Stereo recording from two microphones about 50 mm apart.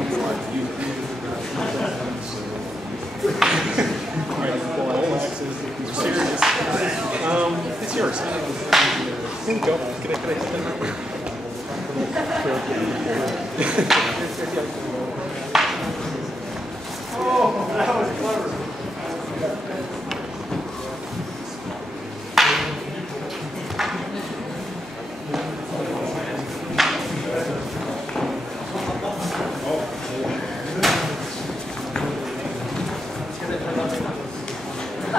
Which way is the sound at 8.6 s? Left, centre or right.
Centre.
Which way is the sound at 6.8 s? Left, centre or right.
Right.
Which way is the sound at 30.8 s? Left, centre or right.
Centre.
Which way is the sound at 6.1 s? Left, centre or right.
Centre.